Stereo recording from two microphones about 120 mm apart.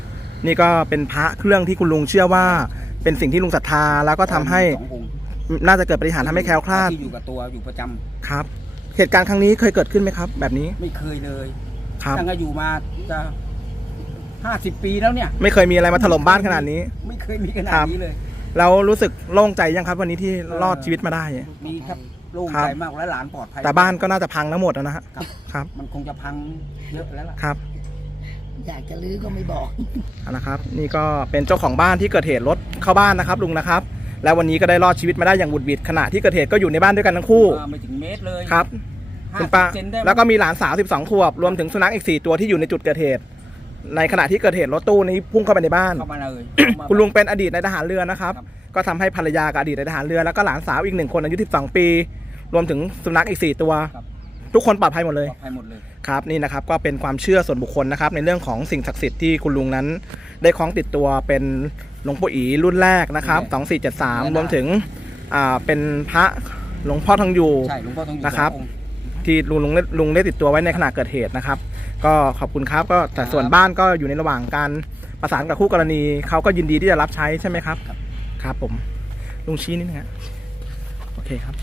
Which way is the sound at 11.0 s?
20° left (ahead or behind).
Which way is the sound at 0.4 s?
15° right (ahead or behind).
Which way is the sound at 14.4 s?
20° left (ahead or behind).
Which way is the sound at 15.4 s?
10° right (ahead or behind).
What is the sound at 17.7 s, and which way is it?
A man's voice, 20° right (ahead or behind).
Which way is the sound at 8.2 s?
20° right (ahead or behind).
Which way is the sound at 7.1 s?
20° left (ahead or behind).